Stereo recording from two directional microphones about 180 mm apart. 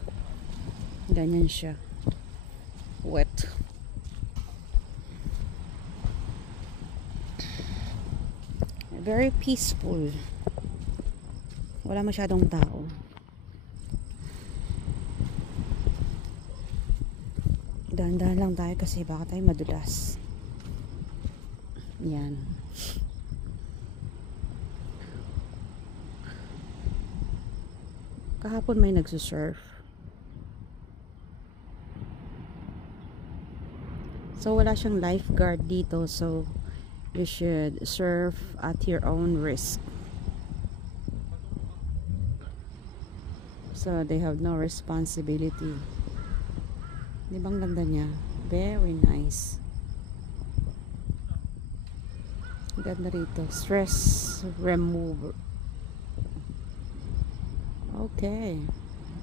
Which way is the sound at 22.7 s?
45° right (ahead or behind).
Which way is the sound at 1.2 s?
50° right (ahead or behind).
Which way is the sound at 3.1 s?
55° right (ahead or behind).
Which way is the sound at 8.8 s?
40° right (ahead or behind).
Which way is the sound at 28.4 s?
25° right (ahead or behind).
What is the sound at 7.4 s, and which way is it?
Vehicle, 55° right (ahead or behind).